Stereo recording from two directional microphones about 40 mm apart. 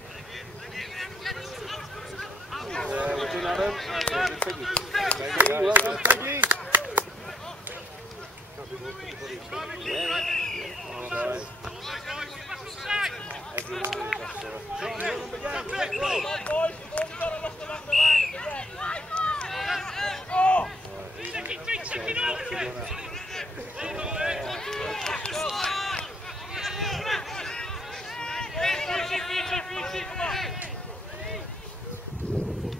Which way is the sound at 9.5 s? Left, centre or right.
Centre.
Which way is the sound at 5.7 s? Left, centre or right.
Right.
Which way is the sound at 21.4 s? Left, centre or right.
Right.